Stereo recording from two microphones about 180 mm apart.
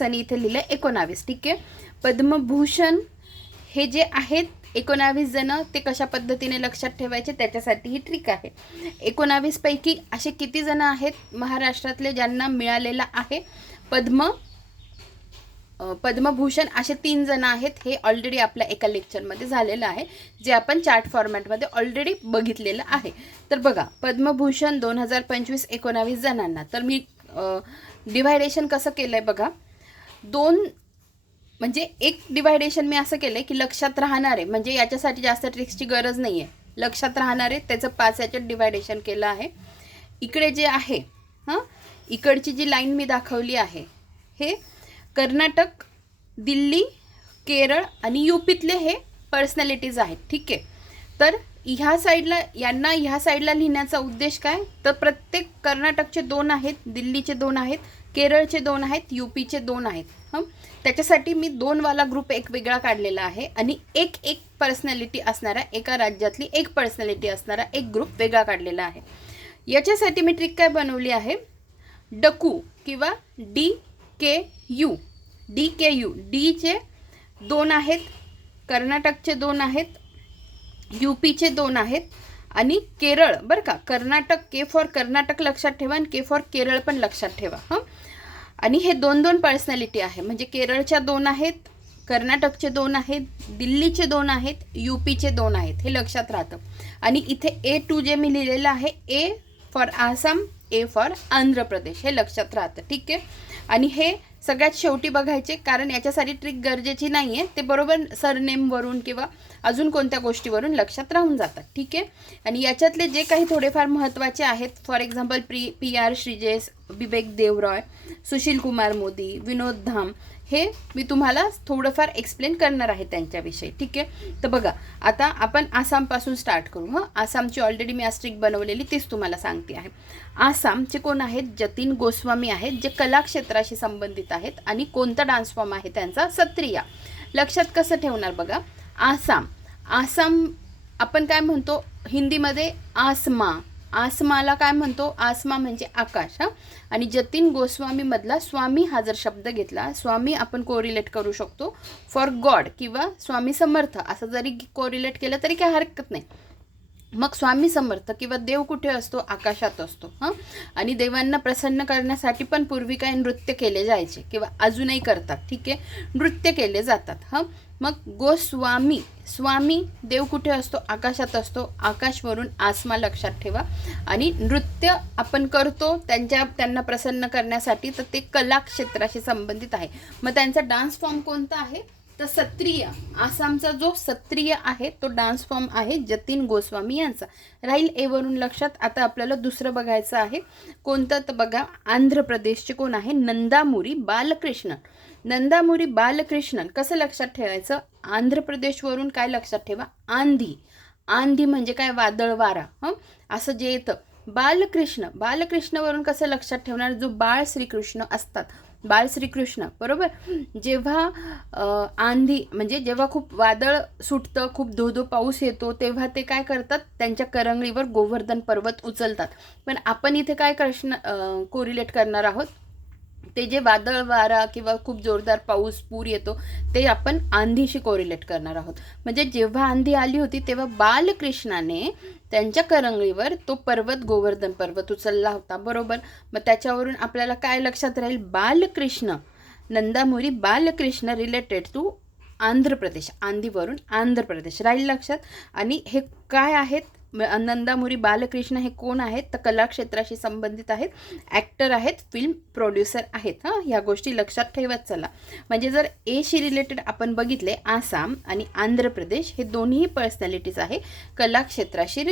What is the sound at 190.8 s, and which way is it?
A woman's voice, centre (ahead or behind).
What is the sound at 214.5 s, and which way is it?
A woman's voice, 5° right (ahead or behind).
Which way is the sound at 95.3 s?
Centre (ahead or behind).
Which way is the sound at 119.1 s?
10° right (ahead or behind).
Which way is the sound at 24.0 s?
5° right (ahead or behind).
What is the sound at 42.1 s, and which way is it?
A woman's voice, centre (ahead or behind).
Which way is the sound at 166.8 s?
Centre (ahead or behind).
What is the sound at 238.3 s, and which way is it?
A woman's voice, 5° right (ahead or behind).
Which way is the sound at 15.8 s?
Centre (ahead or behind).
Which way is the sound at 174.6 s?
10° left (ahead or behind).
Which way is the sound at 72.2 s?
Centre (ahead or behind).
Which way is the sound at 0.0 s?
10° right (ahead or behind).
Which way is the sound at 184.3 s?
5° left (ahead or behind).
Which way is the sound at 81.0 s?
5° right (ahead or behind).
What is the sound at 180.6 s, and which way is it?
A woman's voice, 25° left (ahead or behind).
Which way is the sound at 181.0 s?
55° left (ahead or behind).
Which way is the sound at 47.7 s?
Centre (ahead or behind).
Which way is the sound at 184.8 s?
15° right (ahead or behind).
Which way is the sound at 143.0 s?
5° right (ahead or behind).